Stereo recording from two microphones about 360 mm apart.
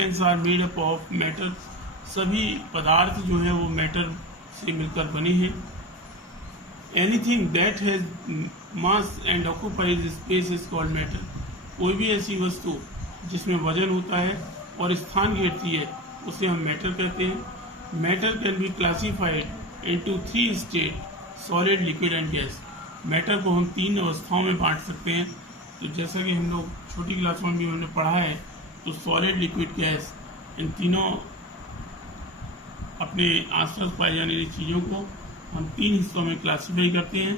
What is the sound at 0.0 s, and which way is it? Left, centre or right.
A man's voice, centre.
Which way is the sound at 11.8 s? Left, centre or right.
Centre.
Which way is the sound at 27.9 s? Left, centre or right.
Centre.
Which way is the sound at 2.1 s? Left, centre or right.
Centre.